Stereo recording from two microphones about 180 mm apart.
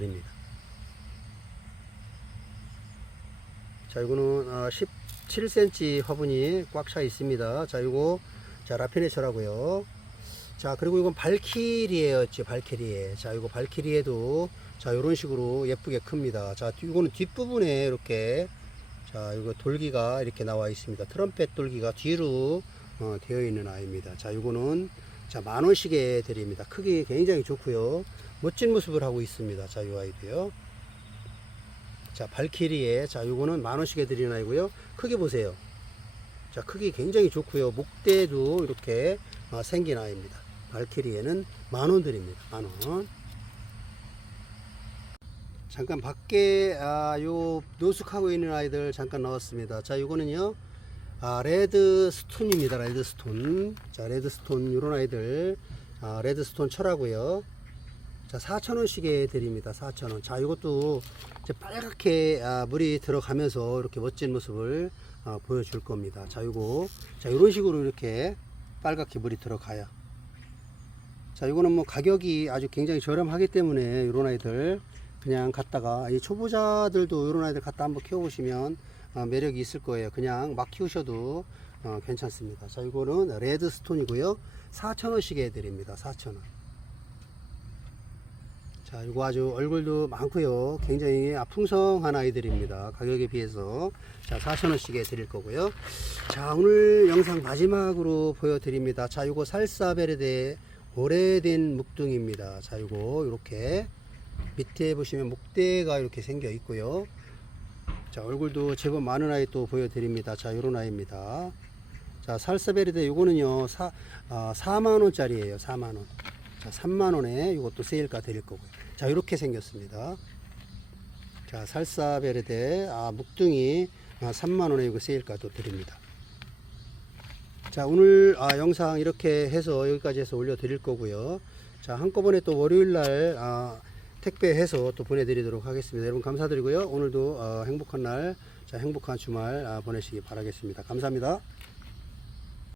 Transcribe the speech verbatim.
자, 이거는 십칠 센티미터 화분이 꽉 차 있습니다. 자, 이거 자 라피네처라고요. 자, 그리고 이건 발키리에였죠. 발키리에. 자, 이거 발키리에도 자, 요런 식으로 예쁘게 큽니다. 자, 이거는 뒷부분에 이렇게 자, 이거 돌기가 이렇게 나와 있습니다. 트럼펫 돌기가 뒤로 어, 되어 있는 아이입니다. 자, 이거는 자, 만 원씩에 드립니다. 크기 굉장히 좋고요. 멋진 모습을 하고 있습니다. 자, 이 아이도요. 자, 발키리에 자, 요거는 만 원씩에 드리는 아이고요. 크기 보세요. 자, 크기 굉장히 좋고요. 목대도 이렇게 어, 생긴 아이입니다. 발키리에는 만 원 드립니다. 만 원. 잠깐 밖에 아, 요 노숙하고 있는 아이들 잠깐 나왔습니다. 자, 요거는요 아, 레드스톤입니다. 레드스톤. 자, 레드스톤 요런 아이들 아, 레드스톤 철하고요. 자, 사천 원씩에 드립니다. 사천 원. 자, 이것도 이제 빨갛게 아, 물이 들어가면서 이렇게 멋진 모습을 아, 보여줄 겁니다. 자, 요거 자, 이런 식으로 이렇게 빨갛게 물이 들어가요. 자, 이거는 뭐 가격이 아주 굉장히 저렴하기 때문에 이런 아이들 그냥 갖다가 이 초보자들도 이런 아이들 갖다 한번 키워보시면 어, 매력이 있을 거예요. 그냥 막 키우셔도 어, 괜찮습니다. 자, 이거는 레드스톤이고요. 사천 원씩에 드립니다. 사천 원. 자, 이거 아주 얼굴도 많고요. 굉장히 풍성한 아이들입니다. 가격에 비해서 자, 사천 원씩에 드릴 거고요. 자, 오늘 영상 마지막으로 보여드립니다. 자, 이거 살사베르데 오래된 묵둥입니다. 자, 이거 이렇게 밑에 보시면 목대가 이렇게 생겨 있고요. 자, 얼굴도 제법 많은 아이 또 보여드립니다. 자, 요런 아이입니다. 자, 살사베르데 요거는요 사, 아, 사만 원짜리예요. 사만 원. 자, 삼만 원에 요것도 세일가 드릴 거고요. 자, 이렇게 생겼습니다. 자, 살사베르데 아, 묵둥이 아, 삼만 원에 이거 세일가도 드립니다. 자, 오늘 아, 영상 이렇게 해서 여기까지 해서 올려 드릴 거고요. 자, 한꺼번에 또 월요일날 아, 택배해서 또 보내드리도록 하겠습니다. 여러분 감사드리고요. 오늘도 어, 행복한 날, 자, 행복한 주말 아, 보내시기 바라겠습니다. 감사합니다.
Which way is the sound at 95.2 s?
Centre (ahead or behind).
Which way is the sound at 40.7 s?
15° right (ahead or behind).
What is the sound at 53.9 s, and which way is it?
Speech, 20° right (ahead or behind).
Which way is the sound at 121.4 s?
5° right (ahead or behind).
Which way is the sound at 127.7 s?
15° right (ahead or behind).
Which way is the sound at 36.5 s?
5° right (ahead or behind).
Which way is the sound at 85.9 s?
15° right (ahead or behind).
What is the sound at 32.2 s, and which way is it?
Speech, 5° right (ahead or behind).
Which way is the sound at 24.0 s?
Centre (ahead or behind).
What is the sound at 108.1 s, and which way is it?
Speech, 5° right (ahead or behind).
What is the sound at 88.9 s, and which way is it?
Speech, centre (ahead or behind).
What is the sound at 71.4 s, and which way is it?
Speech, 5° right (ahead or behind).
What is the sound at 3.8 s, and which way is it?
Speech, 10° right (ahead or behind).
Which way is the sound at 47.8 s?
Centre (ahead or behind).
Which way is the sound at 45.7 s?
Centre (ahead or behind).